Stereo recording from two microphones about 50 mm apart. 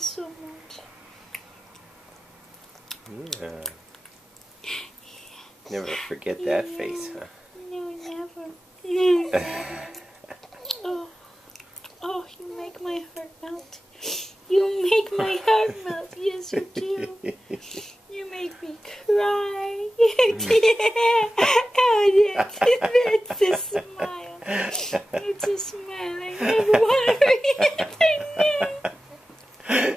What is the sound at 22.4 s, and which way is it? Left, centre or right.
Speech, centre.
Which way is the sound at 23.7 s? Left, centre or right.
Centre.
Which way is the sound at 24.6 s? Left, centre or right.
Centre.